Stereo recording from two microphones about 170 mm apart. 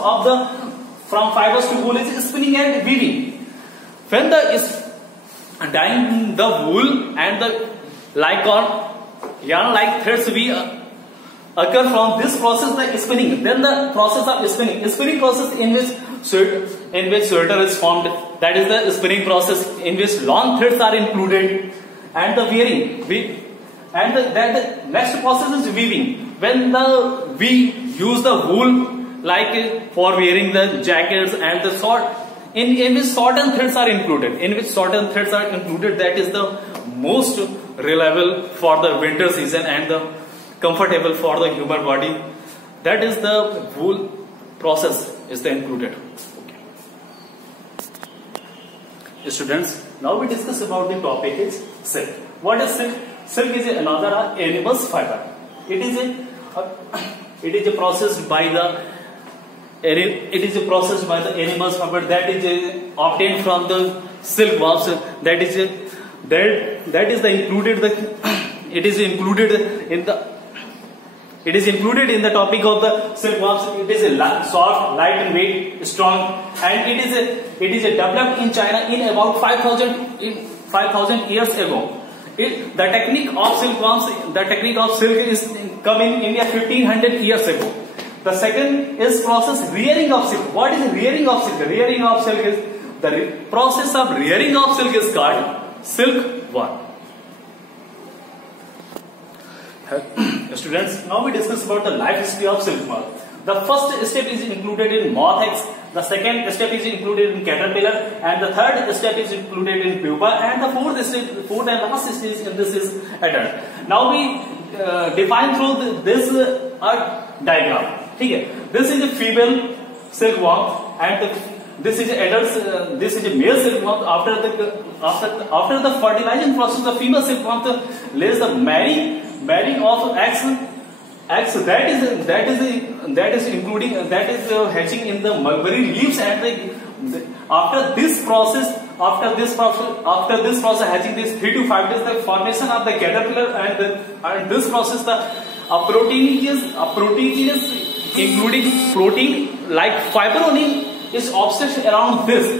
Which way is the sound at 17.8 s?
15° left (ahead or behind).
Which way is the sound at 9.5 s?
Centre (ahead or behind).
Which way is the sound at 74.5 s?
15° right (ahead or behind).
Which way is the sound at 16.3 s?
10° right (ahead or behind).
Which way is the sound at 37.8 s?
Centre (ahead or behind).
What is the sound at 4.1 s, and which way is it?
A man's voice, centre (ahead or behind).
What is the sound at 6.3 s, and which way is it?
A man's voice, centre (ahead or behind).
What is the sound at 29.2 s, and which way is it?
A man's voice, centre (ahead or behind).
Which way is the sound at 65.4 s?
Centre (ahead or behind).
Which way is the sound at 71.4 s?
15° left (ahead or behind).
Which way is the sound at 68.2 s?
Centre (ahead or behind).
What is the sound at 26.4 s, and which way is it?
A man's voice, centre (ahead or behind).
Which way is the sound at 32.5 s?
Centre (ahead or behind).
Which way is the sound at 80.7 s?
15° right (ahead or behind).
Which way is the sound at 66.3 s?
10° left (ahead or behind).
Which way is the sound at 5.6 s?
15° left (ahead or behind).